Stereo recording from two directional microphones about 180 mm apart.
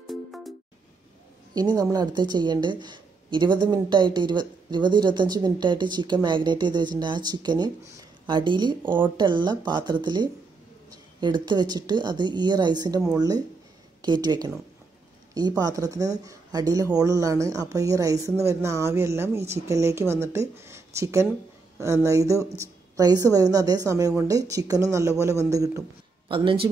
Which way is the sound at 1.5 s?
20° right (ahead or behind).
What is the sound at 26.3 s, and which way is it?
A woman's voice, 30° right (ahead or behind).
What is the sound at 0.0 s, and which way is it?
Music, centre (ahead or behind).